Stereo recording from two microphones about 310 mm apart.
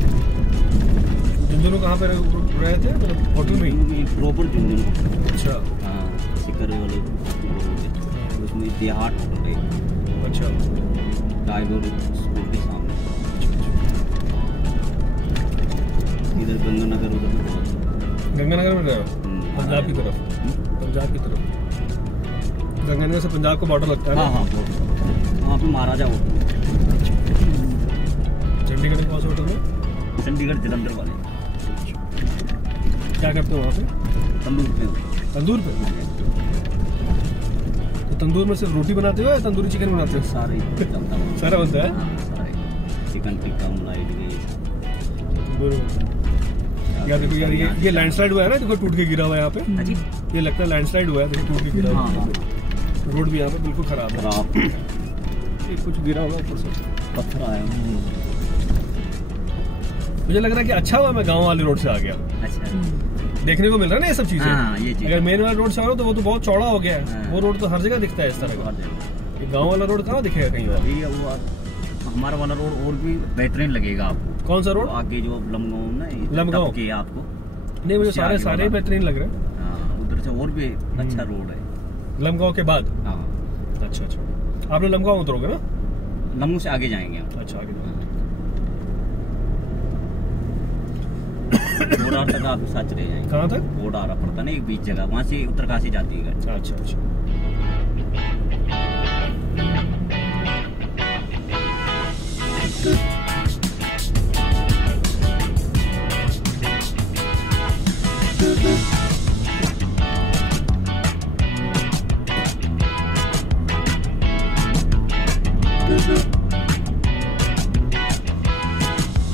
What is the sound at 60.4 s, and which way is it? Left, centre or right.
Speech, centre.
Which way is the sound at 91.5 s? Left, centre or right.
Centre.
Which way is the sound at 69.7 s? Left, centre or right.
Centre.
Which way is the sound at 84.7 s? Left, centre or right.
Centre.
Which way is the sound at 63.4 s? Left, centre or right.
Centre.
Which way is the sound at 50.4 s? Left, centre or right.
Centre.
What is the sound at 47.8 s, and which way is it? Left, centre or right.
Speech, centre.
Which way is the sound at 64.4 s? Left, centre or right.
Centre.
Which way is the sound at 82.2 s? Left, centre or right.
Centre.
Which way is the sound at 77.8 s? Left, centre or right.
Centre.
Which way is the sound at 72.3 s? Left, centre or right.
Centre.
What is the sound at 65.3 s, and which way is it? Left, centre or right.
Speech, centre.